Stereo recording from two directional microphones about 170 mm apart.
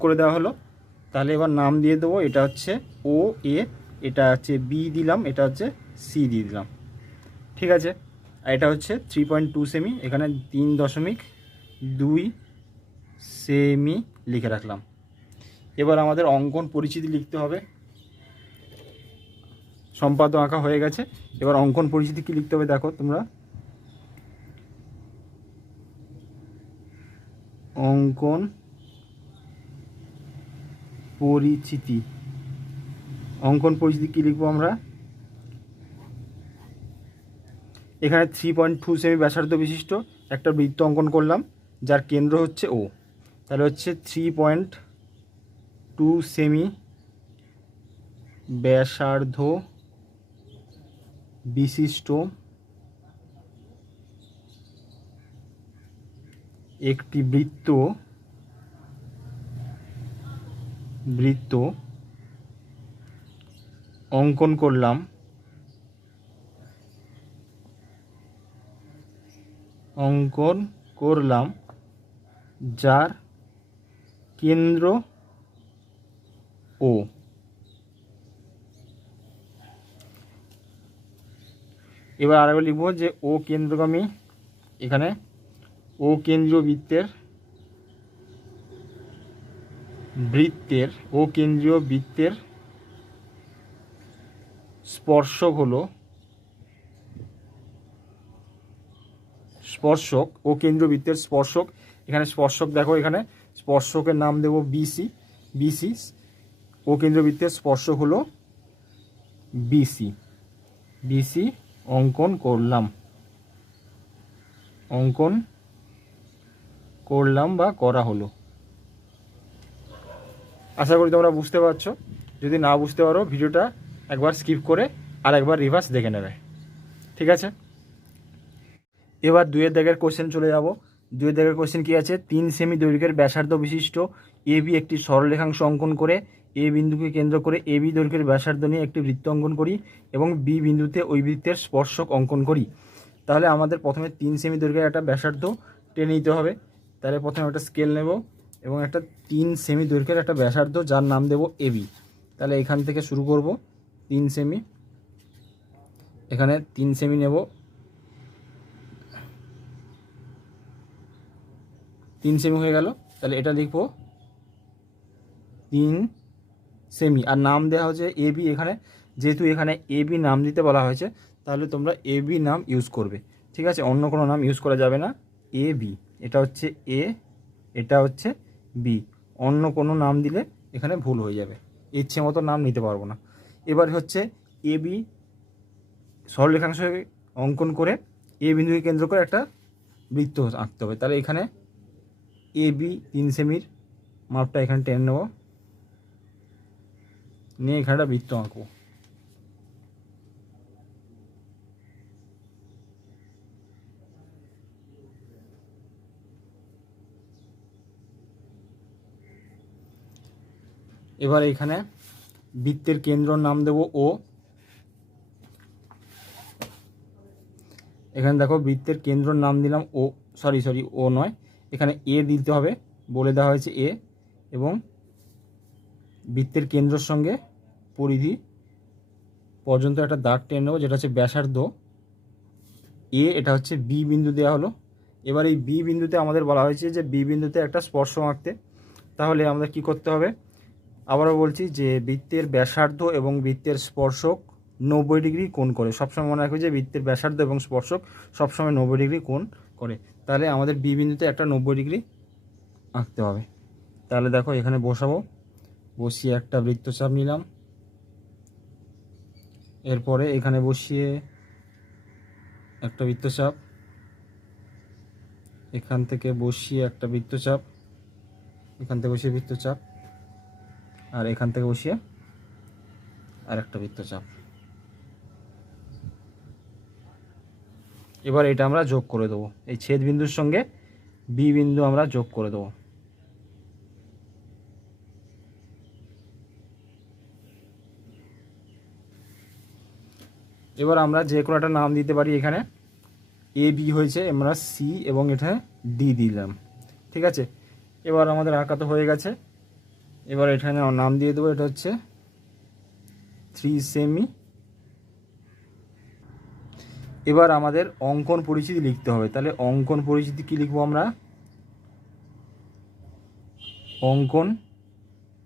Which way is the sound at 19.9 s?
10° left (ahead or behind).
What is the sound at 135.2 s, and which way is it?
Speech, 10° left (ahead or behind).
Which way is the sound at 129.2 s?
10° left (ahead or behind).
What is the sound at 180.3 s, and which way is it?
Speech, 20° left (ahead or behind).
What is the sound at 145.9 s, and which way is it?
Speech, 5° left (ahead or behind).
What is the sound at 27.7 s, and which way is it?
Speech, 15° left (ahead or behind).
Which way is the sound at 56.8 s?
10° left (ahead or behind).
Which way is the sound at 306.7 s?
25° left (ahead or behind).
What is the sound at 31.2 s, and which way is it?
Speech, 10° left (ahead or behind).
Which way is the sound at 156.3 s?
25° left (ahead or behind).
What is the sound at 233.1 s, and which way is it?
A man's voice, 25° left (ahead or behind).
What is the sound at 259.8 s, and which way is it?
Speech, 25° left (ahead or behind).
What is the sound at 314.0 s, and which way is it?
A man's voice, 15° left (ahead or behind).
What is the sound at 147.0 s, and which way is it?
Speech, 15° left (ahead or behind).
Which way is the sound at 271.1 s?
20° left (ahead or behind).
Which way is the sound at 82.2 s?
5° left (ahead or behind).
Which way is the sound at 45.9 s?
5° right (ahead or behind).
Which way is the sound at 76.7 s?
5° left (ahead or behind).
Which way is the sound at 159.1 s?
30° left (ahead or behind).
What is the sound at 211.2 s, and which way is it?
Speech, 25° left (ahead or behind).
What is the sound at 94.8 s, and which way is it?
Speech, 10° right (ahead or behind).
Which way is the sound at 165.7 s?
25° left (ahead or behind).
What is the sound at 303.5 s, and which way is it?
Speech, 20° left (ahead or behind).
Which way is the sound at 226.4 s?
25° left (ahead or behind).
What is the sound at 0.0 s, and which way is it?
A man's voice, 10° left (ahead or behind).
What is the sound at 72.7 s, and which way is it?
Speech, 10° left (ahead or behind).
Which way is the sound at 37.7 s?
15° left (ahead or behind).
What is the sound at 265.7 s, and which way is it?
Speech, 30° left (ahead or behind).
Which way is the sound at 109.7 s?
15° left (ahead or behind).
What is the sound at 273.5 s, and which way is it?
Speech, 20° left (ahead or behind).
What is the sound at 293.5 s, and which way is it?
A man's voice, 20° left (ahead or behind).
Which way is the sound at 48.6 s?
Centre (ahead or behind).